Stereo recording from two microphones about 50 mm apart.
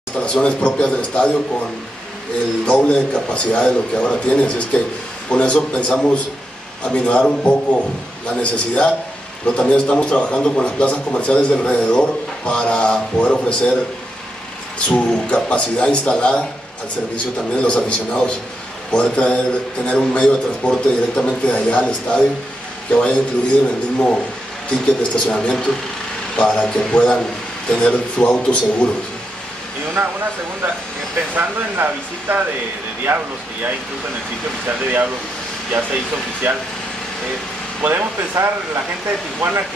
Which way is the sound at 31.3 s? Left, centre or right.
Right.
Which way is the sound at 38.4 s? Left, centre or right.
Right.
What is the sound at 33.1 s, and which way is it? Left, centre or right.
Speech, right.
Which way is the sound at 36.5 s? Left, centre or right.
Right.